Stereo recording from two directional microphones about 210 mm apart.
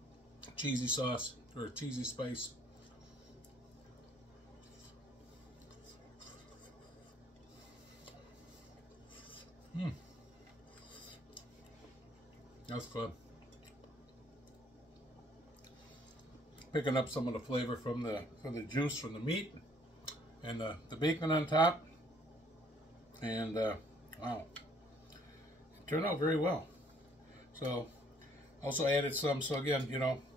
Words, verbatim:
cheesy sauce or cheesy spice. Mmm. That's good. Picking up some of the flavor from the from the juice from the meat and the, the bacon on top. And uh, wow, it turned out very well. So also added some, so again, you know,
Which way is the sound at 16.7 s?
25° left (ahead or behind).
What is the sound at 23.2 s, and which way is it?
Speech, 20° left (ahead or behind).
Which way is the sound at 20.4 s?
20° left (ahead or behind).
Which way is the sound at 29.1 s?
5° right (ahead or behind).